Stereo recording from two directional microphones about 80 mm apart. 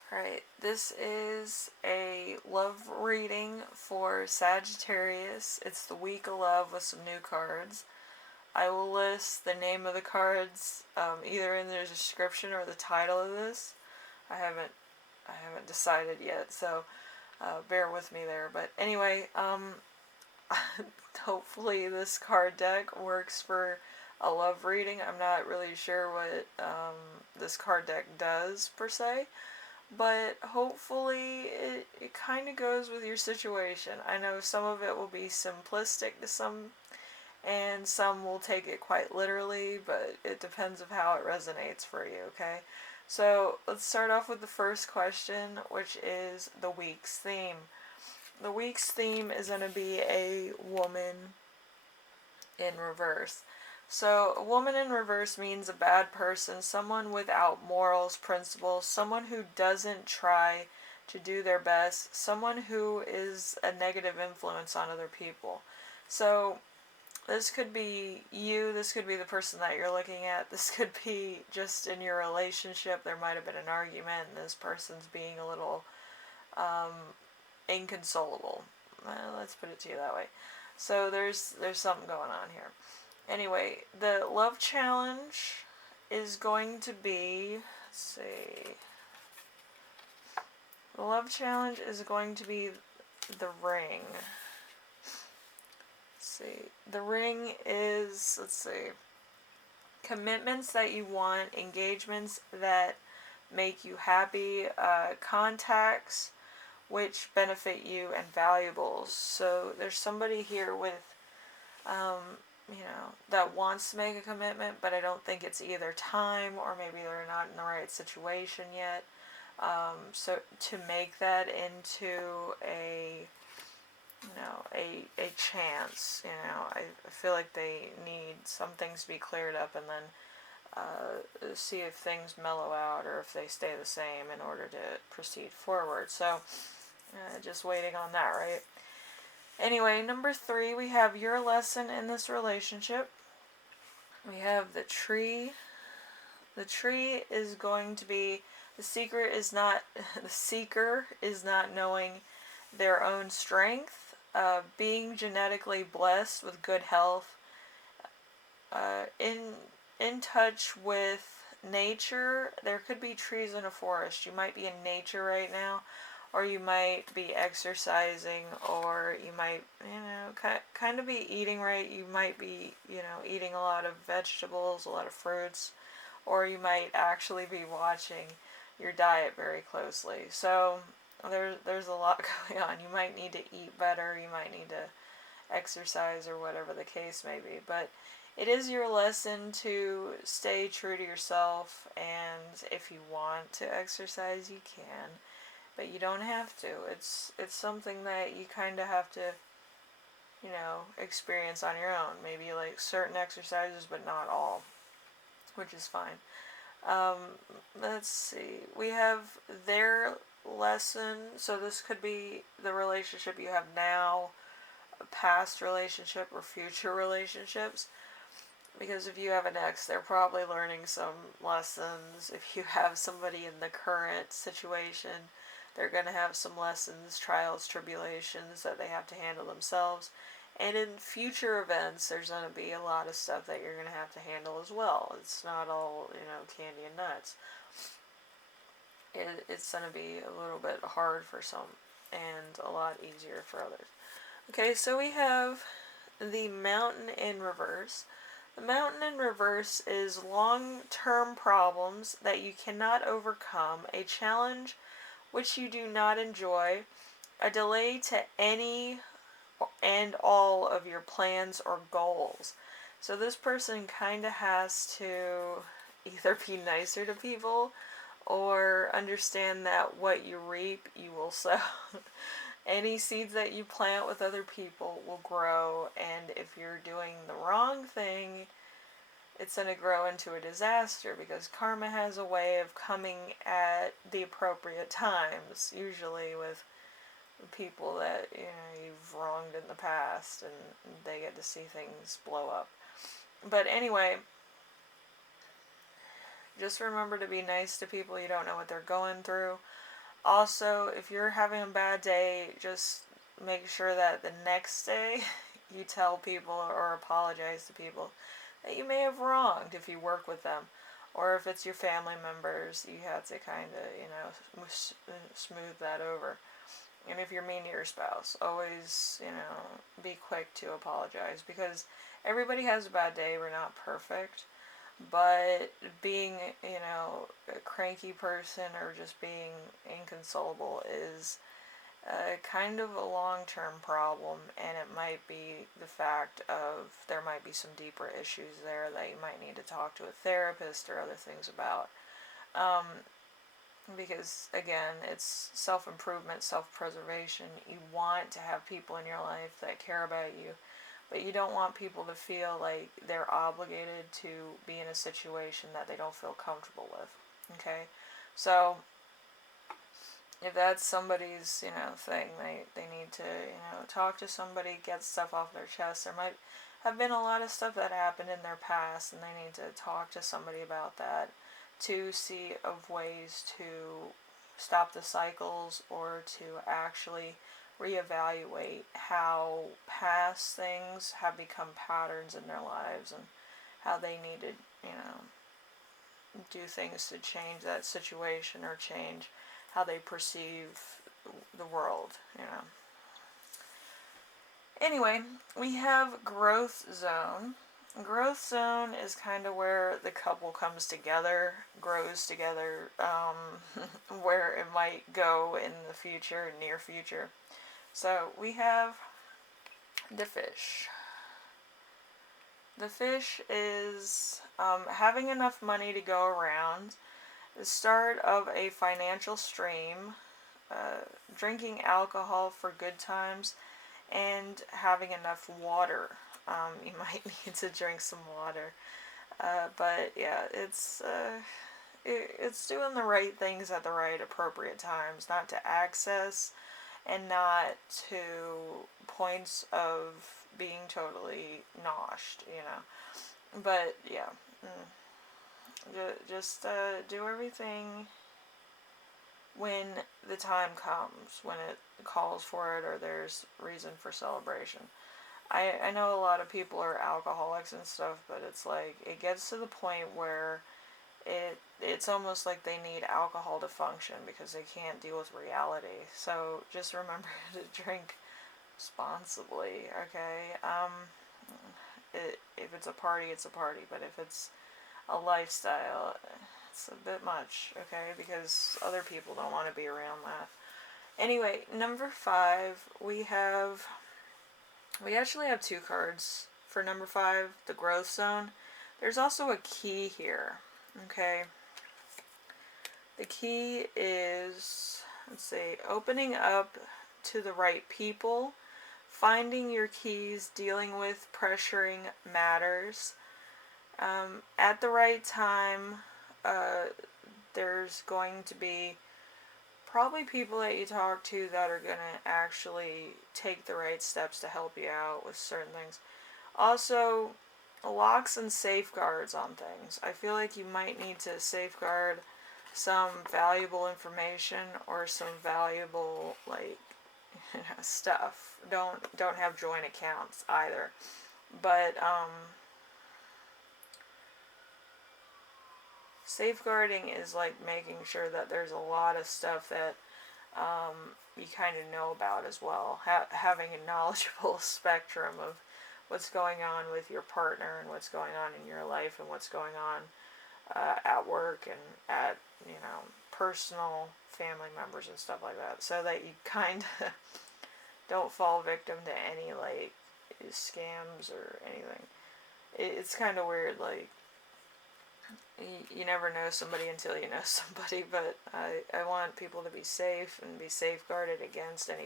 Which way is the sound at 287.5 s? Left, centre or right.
Left.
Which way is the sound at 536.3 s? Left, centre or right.
Left.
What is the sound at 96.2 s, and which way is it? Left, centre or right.
Speech, left.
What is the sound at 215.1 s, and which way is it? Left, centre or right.
Speech, left.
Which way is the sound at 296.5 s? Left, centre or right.
Left.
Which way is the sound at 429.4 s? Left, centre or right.
Left.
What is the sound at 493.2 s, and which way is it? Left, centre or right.
Speech, left.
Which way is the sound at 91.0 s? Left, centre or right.
Left.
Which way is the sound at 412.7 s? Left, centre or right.
Left.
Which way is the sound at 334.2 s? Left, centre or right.
Left.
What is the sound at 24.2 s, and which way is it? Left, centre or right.
Speech, left.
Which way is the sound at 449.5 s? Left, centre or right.
Left.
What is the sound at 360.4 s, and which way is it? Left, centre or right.
Speech, left.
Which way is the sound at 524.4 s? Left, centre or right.
Left.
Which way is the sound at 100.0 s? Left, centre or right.
Left.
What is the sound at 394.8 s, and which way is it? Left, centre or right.
Speech, left.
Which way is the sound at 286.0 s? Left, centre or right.
Left.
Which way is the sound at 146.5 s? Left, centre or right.
Left.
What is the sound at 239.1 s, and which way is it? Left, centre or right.
Speech, left.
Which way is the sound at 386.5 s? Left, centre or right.
Left.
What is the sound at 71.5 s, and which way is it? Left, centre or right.
A woman's voice, left.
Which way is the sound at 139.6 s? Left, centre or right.
Left.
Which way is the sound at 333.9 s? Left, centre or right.
Left.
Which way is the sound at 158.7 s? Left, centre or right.
Left.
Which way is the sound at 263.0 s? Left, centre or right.
Left.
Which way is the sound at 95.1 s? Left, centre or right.
Left.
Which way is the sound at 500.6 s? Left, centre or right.
Left.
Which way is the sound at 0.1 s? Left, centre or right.
Left.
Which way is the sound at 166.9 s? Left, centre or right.
Left.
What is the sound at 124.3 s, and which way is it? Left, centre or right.
Speech, left.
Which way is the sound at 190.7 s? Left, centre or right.
Left.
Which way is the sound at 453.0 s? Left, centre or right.
Left.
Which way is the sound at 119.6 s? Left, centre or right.
Left.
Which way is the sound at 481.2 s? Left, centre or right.
Left.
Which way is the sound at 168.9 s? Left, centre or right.
Left.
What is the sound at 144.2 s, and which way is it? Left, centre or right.
Speech, left.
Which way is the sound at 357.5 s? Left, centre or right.
Left.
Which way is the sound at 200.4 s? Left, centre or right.
Left.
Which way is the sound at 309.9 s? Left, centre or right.
Left.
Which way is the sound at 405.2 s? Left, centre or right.
Left.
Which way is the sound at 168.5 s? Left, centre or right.
Centre.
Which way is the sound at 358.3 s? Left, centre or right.
Left.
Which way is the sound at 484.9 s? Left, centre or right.
Left.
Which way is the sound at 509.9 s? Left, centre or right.
Left.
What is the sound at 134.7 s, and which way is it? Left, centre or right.
Speech, left.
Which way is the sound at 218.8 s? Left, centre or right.
Left.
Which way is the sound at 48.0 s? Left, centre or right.
Left.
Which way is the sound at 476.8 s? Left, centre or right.
Left.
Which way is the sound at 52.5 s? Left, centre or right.
Left.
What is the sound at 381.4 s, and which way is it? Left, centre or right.
Speech, left.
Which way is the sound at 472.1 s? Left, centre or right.
Left.